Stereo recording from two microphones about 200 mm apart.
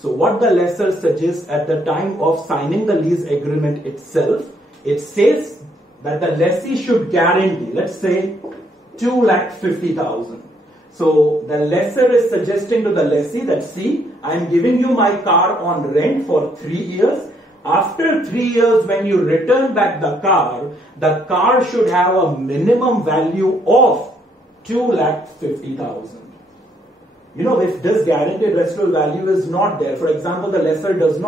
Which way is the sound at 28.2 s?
Centre (ahead or behind).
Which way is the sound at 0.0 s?
Centre (ahead or behind).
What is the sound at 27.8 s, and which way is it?
A man's voice, 20° left (ahead or behind).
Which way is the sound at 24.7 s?
Centre (ahead or behind).